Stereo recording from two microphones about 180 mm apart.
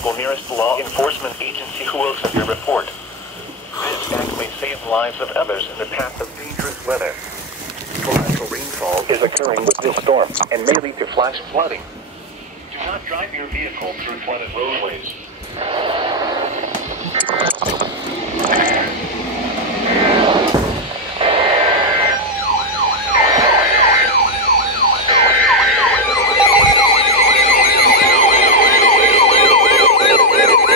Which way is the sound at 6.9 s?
5° right (ahead or behind).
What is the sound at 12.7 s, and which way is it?
Speech, 40° right (ahead or behind).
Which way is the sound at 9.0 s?
25° right (ahead or behind).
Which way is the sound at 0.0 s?
10° left (ahead or behind).